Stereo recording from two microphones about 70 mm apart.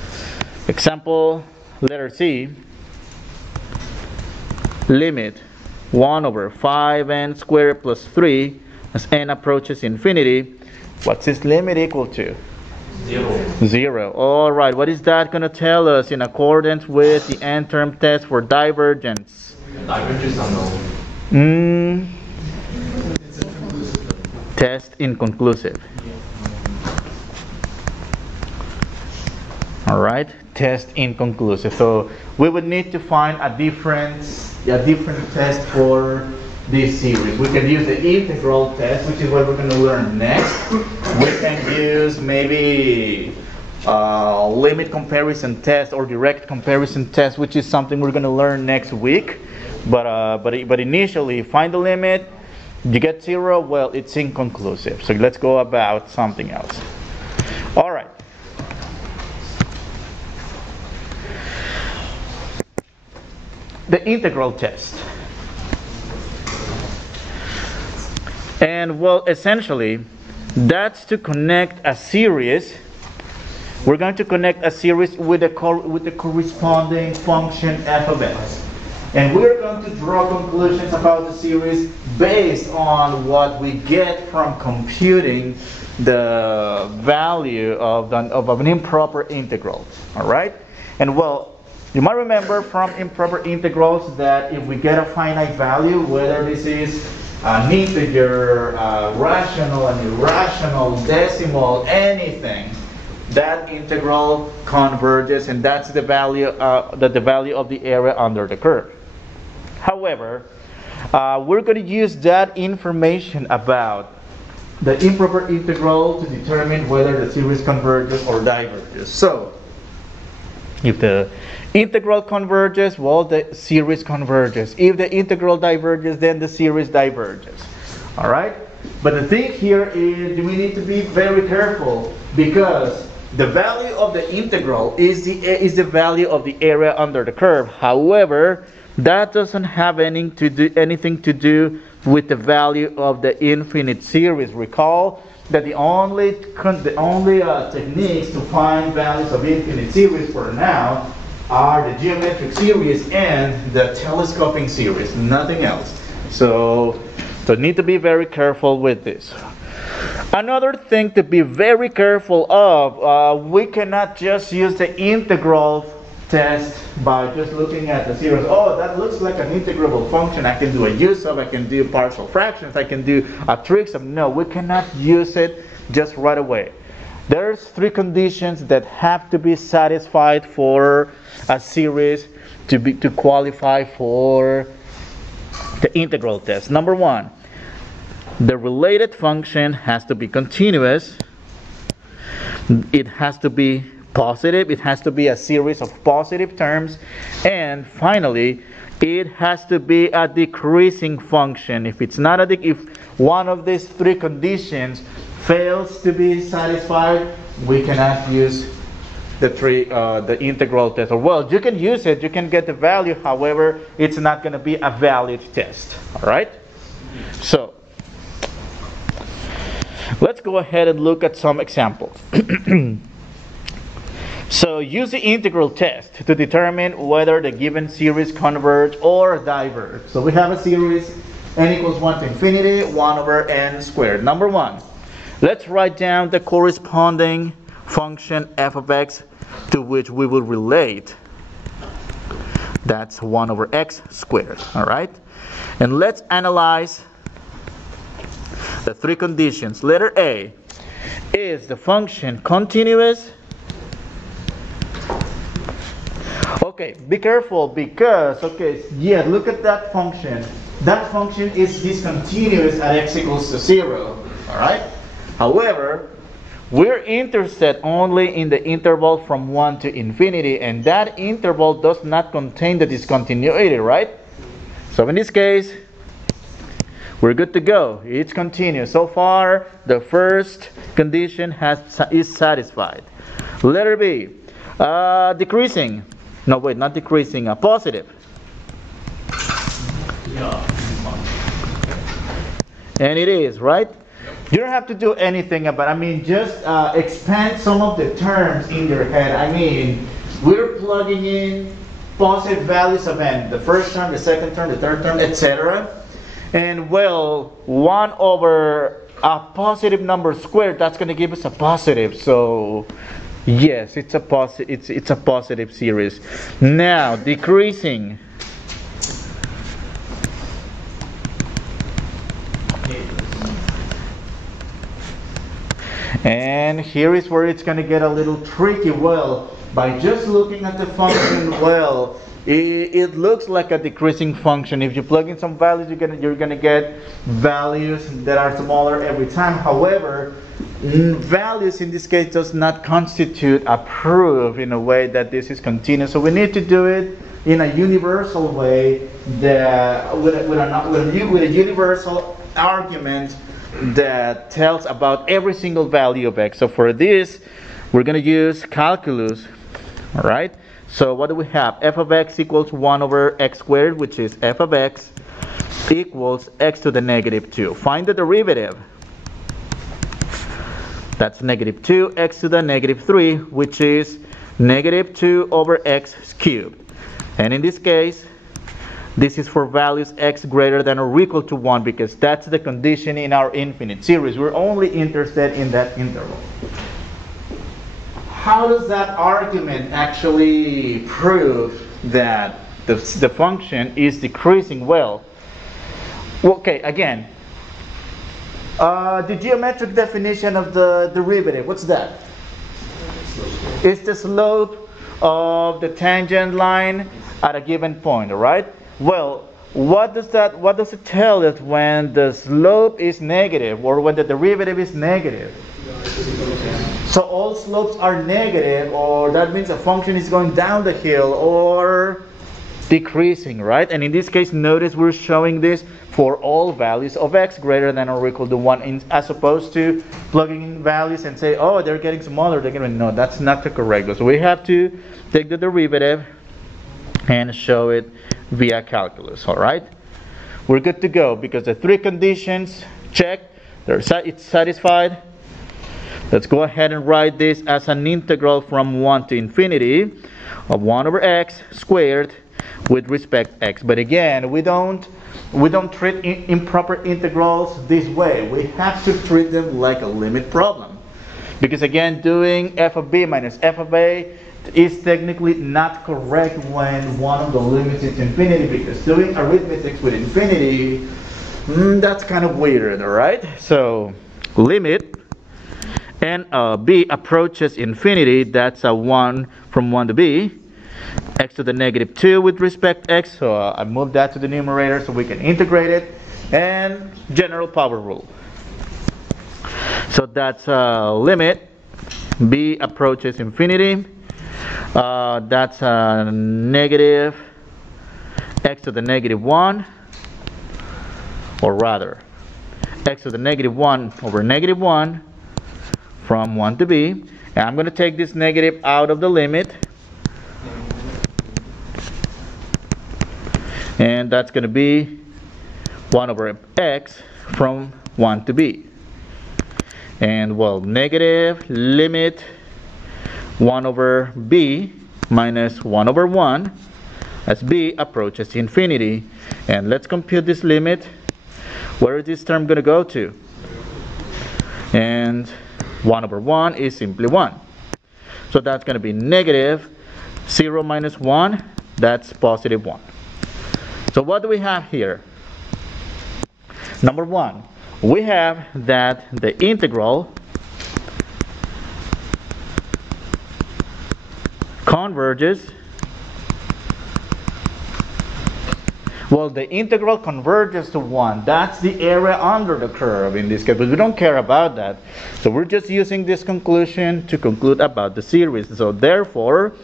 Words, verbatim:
Example letter C. Limit one over five n squared plus three as n approaches infinity. What's this limit equal to? Zero. Zero. All right. What is that going to tell us in accordance with the n-term test for divergence? Divergence is unknown. Mm. Test inconclusive. All right. Test inconclusive. So we would need to find a different, a different test for this series. We can use the integral test, which is what we're going to learn next. We can use maybe uh, limit comparison test or direct comparison test, which is something we're going to learn next week. But uh, but but initially, find the limit. You get zero. Well, it's inconclusive. So let's go about something else. All right. The integral test. And well, essentially, that's to connect a series. We're going to connect a series with the co with the corresponding function f of x, and we're going to draw conclusions about the series based on what we get from computing the value of an, of an improper integral. All right, and well, you might remember from improper integrals that if we get a finite value, whether this is an integer, uh, rational, an irrational, decimal, anything, that integral converges, and that's the value, uh, the, the value of the area under the curve. However, uh, we're going to use that information about the improper integral to determine whether the series converges or diverges. So, if the integral converges, well, the series converges. If the integral diverges, then the series diverges. All right? But the thing here is we need to be very careful, because the value of the integral is the, is the value of the area under the curve. However, that doesn't have any to do, anything to do with the value of the infinite series. Recall that the only, the only uh, techniques to find values of infinite series for now are the geometric series and the telescoping series, nothing else. So, so need to be very careful with this. Another thing to be very careful of, uh, we cannot just use the integral test by just looking at the series. Oh, that looks like an integrable function. I can do a use of, I can do partial fractions, I can do a trig sum. No, we cannot use it just right away. There's three conditions that have to be satisfied for a series to be to qualify for the integral test. Number one, the related function has to be continuous. It has to be positive. It has to be a series of positive terms. And finally, it has to be a decreasing function. If it's not a if one of these three conditions fails to be satisfied, we cannot use the three uh, the integral test. Or well, you can use it, you can get the value. However, it's not going to be a valid test. All right. So let's go ahead and look at some examples. So use the integral test to determine whether the given series converge or diverge. So we have a series n equals one to infinity, one over n squared. Number one, let's write down the corresponding function f of x to which we will relate. That's one over x squared. All right? And let's analyze the three conditions. Letter A, is the function continuous? Okay, be careful because, okay, yeah, look at that function. That function is discontinuous at x equals to zero. All right? However, we're interested only in the interval from one to infinity, and that interval does not contain the discontinuity, right? So in this case, we're good to go. It's continuous. So far, the first condition has is satisfied. Letter B, uh, decreasing. No, wait, not decreasing, a positive. And it is, right? You don't have to do anything about it. I mean, just uh, expand some of the terms in your head. I mean, we're plugging in positive values of n. The first term, the second term, the third term, et cetera. And well, one over a positive number squared, that's going to give us a positive. So yes, it's a positive. It's it's a positive series. Now decreasing. And here is where it's going to get a little tricky. Well, by just looking at the function, well, it, it looks like a decreasing function. If you plug in some values, you're going to, you're going to get values that are smaller every time. However, values in this case does not constitute a proof in a way that this is continuous. So we need to do it in a universal way, that with a, with a, with a, with a universal argument that tells about every single value of x. So for this, we're going to use calculus. All right. So what do we have? F of x equals one over x squared, which is f of x equals x to the negative two. Find the derivative. That's negative two x to the negative three, which is negative two over x cubed. And in this case, this is for values x greater than or equal to one, because that's the condition in our infinite series. We're only interested in that interval. How does that argument actually prove that the, the function is decreasing? Well, okay, again, uh, the geometric definition of the derivative, what's that? It's the slope of the tangent line at a given point, all right? Well, what does that, what does it tell us when the slope is negative, or when the derivative is negative? So all slopes are negative, or that means a function is going down the hill or decreasing, right? And in this case, notice we're showing this for all values of x greater than or equal to one, in, as opposed to plugging in values and say, oh, they're getting smaller, they're getting, no, that's not the correct. So we have to take the derivative and show it via calculus. All right, we're good to go, because the three conditions checked, they're it's satisfied. Let's go ahead and write this as an integral from one to infinity of one over x squared with respect to x. But again, we don't we don't treat in, improper integrals this way. We have to treat them like a limit problem, because again, doing f of b minus f of a is technically not correct when one of the limits is infinity, because doing arithmetic with infinity, mm, that's kind of weird, all right? So limit n of b approaches infinity, that's a one from one to b, x to the negative two with respect to x. So uh, I moved that to the numerator so we can integrate it, and general power rule. So that's uh, limit b approaches infinity. Uh, that's a negative x to the negative one, or rather x to the negative one over negative one from one to b. And I'm going to take this negative out of the limit, and that's going to be one over x from one to b. And well, negative limit one over b minus one over one as b approaches infinity. And let's compute this limit. Where is this term going to go to? And one over one is simply one. So that's going to be negative zero minus one, that's positive one. So what do we have here? Number one, we have that the integral converges. Well, the integral converges to one. That's the area under the curve in this case, but we don't care about that. So we're just using this conclusion to conclude about the series. So therefore,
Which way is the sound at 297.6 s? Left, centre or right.
Right.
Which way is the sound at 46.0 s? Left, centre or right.
Right.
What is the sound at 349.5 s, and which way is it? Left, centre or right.
Speech, centre.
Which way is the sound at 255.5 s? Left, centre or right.
Left.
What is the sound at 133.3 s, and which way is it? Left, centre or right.
A man's voice, right.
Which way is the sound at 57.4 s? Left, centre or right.
Centre.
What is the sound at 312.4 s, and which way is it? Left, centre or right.
A man's voice, left.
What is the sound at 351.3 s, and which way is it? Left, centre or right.
A man's voice, right.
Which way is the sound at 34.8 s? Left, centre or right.
Right.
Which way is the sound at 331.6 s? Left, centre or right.
Right.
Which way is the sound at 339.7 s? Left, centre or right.
Right.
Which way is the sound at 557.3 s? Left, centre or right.
Right.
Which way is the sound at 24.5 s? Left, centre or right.
Left.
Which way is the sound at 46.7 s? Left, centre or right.
Centre.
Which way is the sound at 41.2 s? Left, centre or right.
Right.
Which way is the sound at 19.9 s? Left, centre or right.
Centre.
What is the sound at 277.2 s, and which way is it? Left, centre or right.
Speech, left.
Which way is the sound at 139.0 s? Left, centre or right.
Left.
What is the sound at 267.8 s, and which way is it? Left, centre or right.
Speech, centre.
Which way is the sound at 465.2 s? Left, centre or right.
Right.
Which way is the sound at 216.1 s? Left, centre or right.
Centre.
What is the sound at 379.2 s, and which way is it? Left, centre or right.
A man's voice, left.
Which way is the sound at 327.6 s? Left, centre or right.
Right.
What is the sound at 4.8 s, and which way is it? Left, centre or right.
Speech, centre.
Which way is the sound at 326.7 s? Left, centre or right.
Centre.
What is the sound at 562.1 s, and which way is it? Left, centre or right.
Speech, right.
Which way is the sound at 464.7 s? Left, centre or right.
Centre.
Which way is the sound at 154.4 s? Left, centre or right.
Right.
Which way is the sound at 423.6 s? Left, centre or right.
Centre.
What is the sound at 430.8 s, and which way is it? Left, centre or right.
Speech, right.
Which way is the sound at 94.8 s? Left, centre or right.
Right.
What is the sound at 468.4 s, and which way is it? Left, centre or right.
Speech, centre.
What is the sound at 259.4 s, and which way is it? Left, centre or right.
Speech, right.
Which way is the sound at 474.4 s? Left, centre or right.
Centre.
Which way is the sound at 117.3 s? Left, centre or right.
Right.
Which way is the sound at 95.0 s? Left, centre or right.
Right.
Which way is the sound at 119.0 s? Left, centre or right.
Right.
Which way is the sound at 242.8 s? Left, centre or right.
Left.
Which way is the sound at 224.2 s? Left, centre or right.
Centre.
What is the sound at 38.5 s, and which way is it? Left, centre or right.
Speech, right.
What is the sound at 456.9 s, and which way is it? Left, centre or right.
A man's voice, right.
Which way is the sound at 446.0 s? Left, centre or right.
Centre.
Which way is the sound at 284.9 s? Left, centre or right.
Left.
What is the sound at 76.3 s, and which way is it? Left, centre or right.
A man's voice, right.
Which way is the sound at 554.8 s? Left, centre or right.
Left.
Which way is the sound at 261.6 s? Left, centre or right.
Centre.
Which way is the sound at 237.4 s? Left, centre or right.
Left.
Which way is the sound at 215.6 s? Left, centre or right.
Right.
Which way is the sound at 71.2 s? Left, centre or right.
Centre.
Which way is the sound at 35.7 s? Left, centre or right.
Centre.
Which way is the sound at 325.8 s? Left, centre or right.
Left.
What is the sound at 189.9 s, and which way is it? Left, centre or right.
Speech, left.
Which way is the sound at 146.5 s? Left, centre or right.
Right.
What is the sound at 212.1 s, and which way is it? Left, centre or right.
A man's voice, left.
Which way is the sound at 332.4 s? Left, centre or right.
Right.